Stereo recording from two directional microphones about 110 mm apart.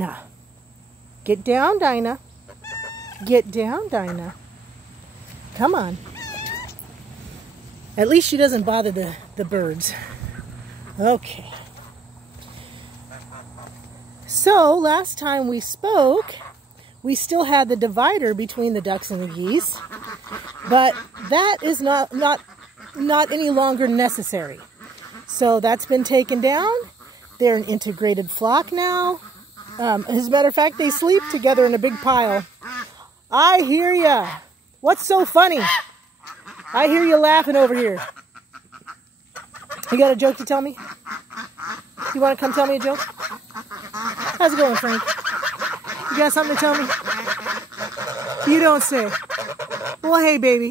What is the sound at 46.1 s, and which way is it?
Speech, 20° right (ahead or behind).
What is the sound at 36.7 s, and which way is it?
Speech, 20° right (ahead or behind).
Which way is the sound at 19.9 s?
25° left (ahead or behind).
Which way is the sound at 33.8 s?
30° right (ahead or behind).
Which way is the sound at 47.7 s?
35° right (ahead or behind).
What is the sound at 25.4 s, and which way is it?
Speech, 40° right (ahead or behind).